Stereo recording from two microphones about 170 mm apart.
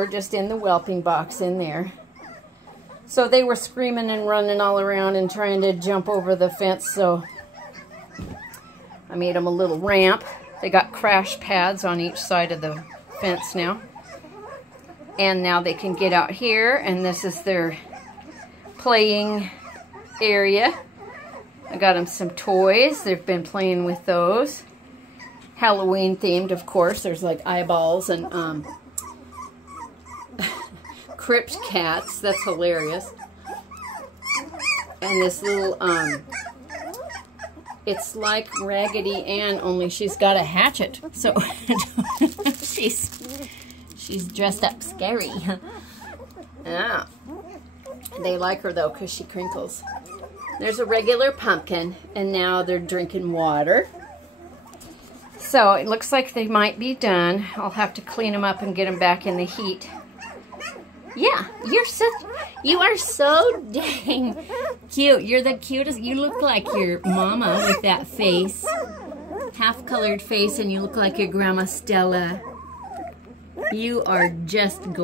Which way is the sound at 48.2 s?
20° right (ahead or behind).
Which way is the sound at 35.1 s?
5° left (ahead or behind).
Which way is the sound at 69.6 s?
50° right (ahead or behind).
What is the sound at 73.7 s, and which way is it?
Speech, 70° right (ahead or behind).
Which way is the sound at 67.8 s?
50° right (ahead or behind).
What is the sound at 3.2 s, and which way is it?
A woman's voice, 20° right (ahead or behind).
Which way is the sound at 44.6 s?
20° right (ahead or behind).